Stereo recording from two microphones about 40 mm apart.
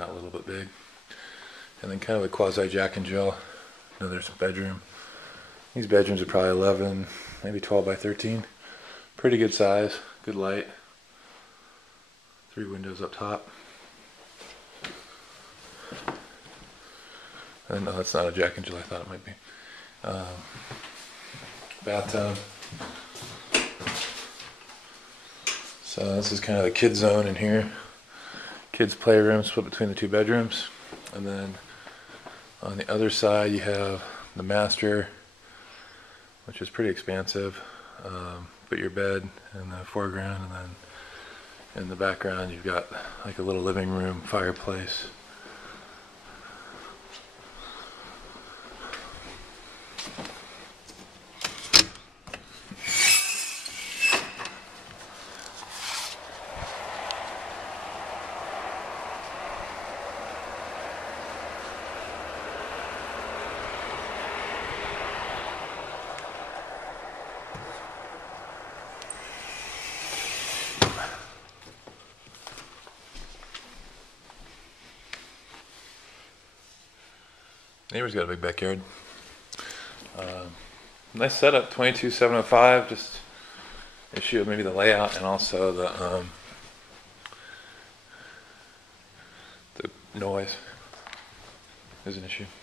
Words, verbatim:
a little bit big. And then kind of a quasi Jack and Jill. Another bedroom. These bedrooms are probably eleven, maybe twelve by thirteen. Pretty good size, good light. Three windows up top. And no, that's not a Jack and Jill, I thought it might be. Um, bathtub. So this is kind of the kid zone in here. Kids' playroom split between the two bedrooms. And then on the other side you have the master, which is pretty expansive. Um, put your bed in the foreground, and then in the background you've got like a little living room, fireplace. Neighbor's got a big backyard. Uh, nice setup, twenty-two seven oh five. Just issue maybe the layout and also the um, the noise is an issue.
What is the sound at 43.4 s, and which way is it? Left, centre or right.
Speech, left.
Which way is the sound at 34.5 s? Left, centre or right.
Left.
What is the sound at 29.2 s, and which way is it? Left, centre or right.
Speech, right.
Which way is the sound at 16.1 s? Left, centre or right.
Left.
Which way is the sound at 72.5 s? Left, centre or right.
Left.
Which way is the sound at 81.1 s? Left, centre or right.
Left.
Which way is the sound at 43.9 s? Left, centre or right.
Left.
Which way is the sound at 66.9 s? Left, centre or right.
Left.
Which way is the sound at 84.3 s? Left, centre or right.
Left.